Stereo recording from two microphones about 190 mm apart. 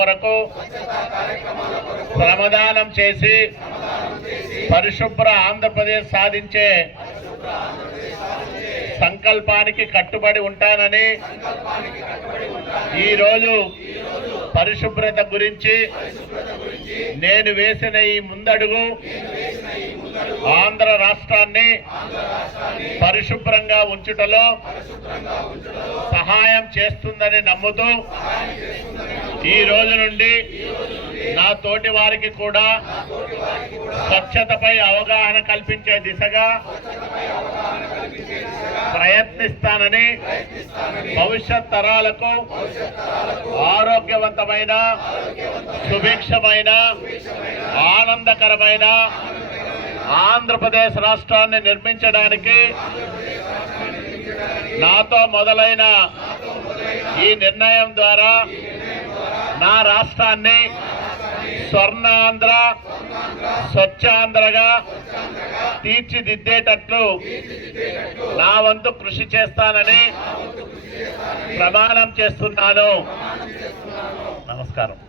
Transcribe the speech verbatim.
వరకు శ్రమదానం చేసి పరిశుభ్ర ఆంధ్రప్రదేశ్ సాధించే సంకల్పానికి కట్టుబడి ఉంటానని ఈరోజు పరిశుభ్రత గురించి నేను వేసిన ఈ ముందడుగు ఆంధ్ర రాష్ట్రాన్ని పరిశుభ్రంగా ఉంచుటలో సహాయం చేస్తుందని నమ్ముతూ ఈ రోజు నుండి నా తోటి వారికి కూడా స్వచ్ఛతపై అవగాహన కల్పించే దిశగా ప్రయత్నిస్తానని భవిష్యత్ తరాలకు ఆరోగ్యవంతమైన సుభిక్షమైన ఆనందకరమైన ఆంధ్రప్రదేశ్ రాష్ట్రాన్ని నిర్మించడానికి నాతో మొదలైన ఈ నిర్ణయం ద్వారా నా రాష్ట్రాన్ని స్వర్ణాంధ్ర స్వచ్ఛాంధ్రగా తీర్చిదిద్దేటట్లు నా వంతు కృషి చేస్తానని ప్రమాణం చేస్తున్నాను. నమస్కారం.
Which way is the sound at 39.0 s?
60° left (ahead or behind).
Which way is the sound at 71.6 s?
65° left (ahead or behind).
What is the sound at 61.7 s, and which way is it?
A man's voice, 60° left (ahead or behind).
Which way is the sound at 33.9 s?
65° left (ahead or behind).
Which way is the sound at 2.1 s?
65° left (ahead or behind).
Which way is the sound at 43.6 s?
60° left (ahead or behind).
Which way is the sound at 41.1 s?
60° left (ahead or behind).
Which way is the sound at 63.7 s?
65° left (ahead or behind).